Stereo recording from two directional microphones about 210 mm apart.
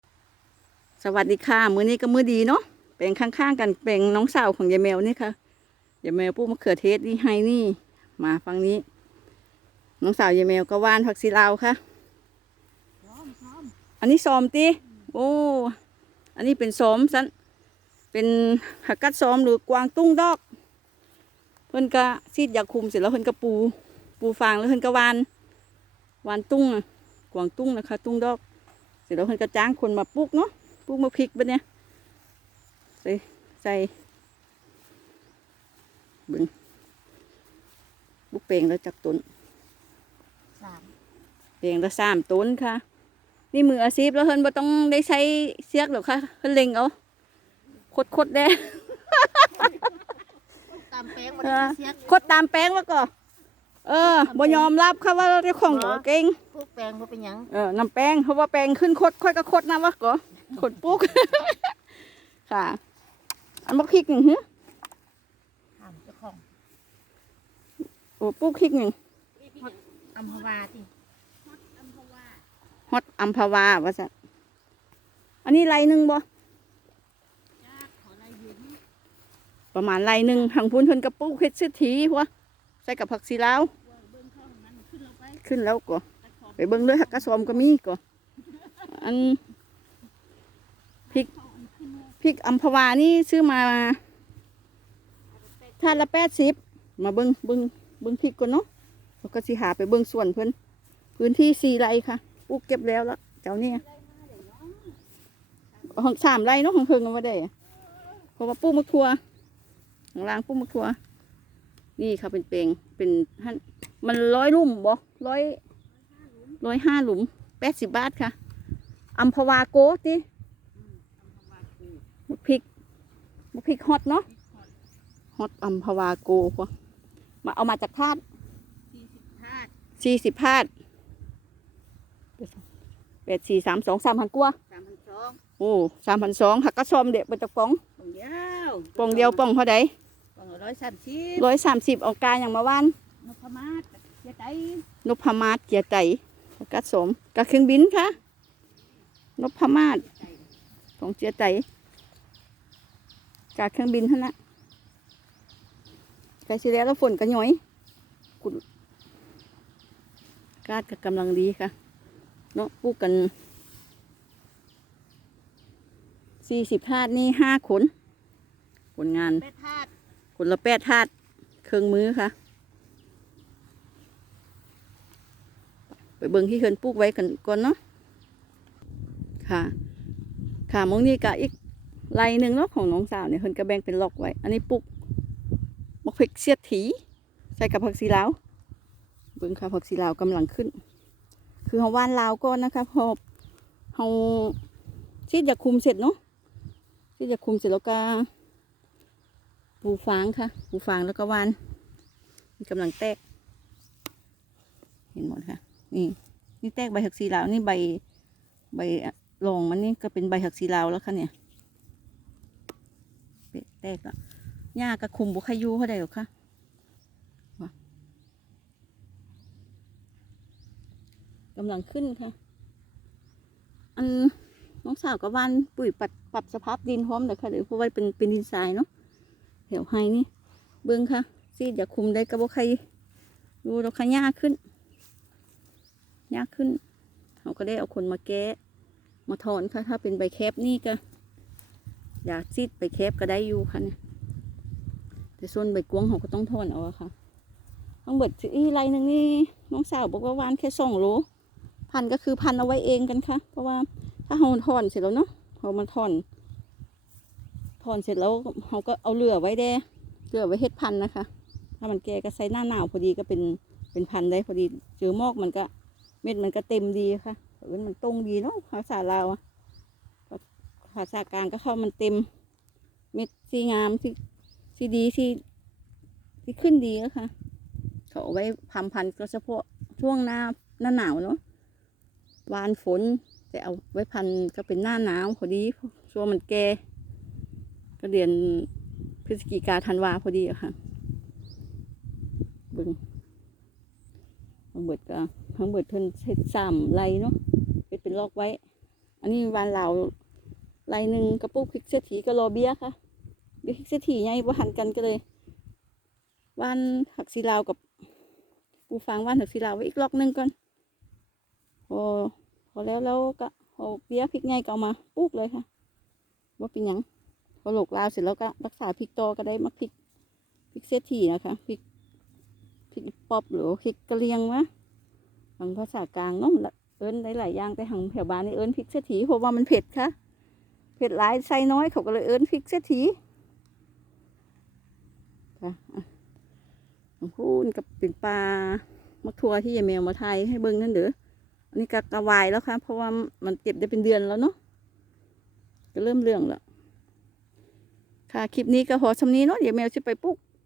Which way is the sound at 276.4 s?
25° left (ahead or behind).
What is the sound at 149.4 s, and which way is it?
Speech, 5° left (ahead or behind).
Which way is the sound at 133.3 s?
10° left (ahead or behind).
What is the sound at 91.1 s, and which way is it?
Speech, 10° left (ahead or behind).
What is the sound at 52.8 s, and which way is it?
Speech, 15° right (ahead or behind).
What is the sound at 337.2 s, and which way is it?
Speech, 10° left (ahead or behind).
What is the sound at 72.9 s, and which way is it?
Speech, 5° left (ahead or behind).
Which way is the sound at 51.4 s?
10° left (ahead or behind).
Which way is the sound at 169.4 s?
40° right (ahead or behind).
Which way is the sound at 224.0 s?
20° left (ahead or behind).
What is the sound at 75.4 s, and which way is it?
Speech, 10° left (ahead or behind).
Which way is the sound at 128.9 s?
50° left (ahead or behind).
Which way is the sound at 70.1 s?
50° left (ahead or behind).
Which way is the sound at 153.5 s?
10° left (ahead or behind).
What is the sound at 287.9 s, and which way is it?
Speech, 10° left (ahead or behind).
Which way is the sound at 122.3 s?
10° left (ahead or behind).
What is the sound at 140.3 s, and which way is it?
Speech, 40° left (ahead or behind).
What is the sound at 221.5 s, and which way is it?
A woman's voice, 20° left (ahead or behind).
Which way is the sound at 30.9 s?
Centre (ahead or behind).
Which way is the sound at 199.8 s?
30° left (ahead or behind).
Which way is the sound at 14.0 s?
15° right (ahead or behind).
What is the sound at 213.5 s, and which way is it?
Pig, 10° left (ahead or behind).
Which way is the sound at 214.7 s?
5° left (ahead or behind).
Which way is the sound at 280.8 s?
15° left (ahead or behind).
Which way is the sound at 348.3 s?
5° left (ahead or behind).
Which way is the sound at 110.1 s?
Centre (ahead or behind).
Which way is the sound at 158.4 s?
20° left (ahead or behind).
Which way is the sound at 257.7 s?
30° left (ahead or behind).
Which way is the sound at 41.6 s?
Centre (ahead or behind).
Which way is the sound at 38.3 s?
15° right (ahead or behind).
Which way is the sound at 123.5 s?
10° left (ahead or behind).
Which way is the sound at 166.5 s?
25° left (ahead or behind).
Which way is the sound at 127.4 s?
10° left (ahead or behind).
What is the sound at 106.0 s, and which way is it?
Speech, 20° left (ahead or behind).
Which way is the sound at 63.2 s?
15° left (ahead or behind).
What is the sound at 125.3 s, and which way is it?
Speech, centre (ahead or behind).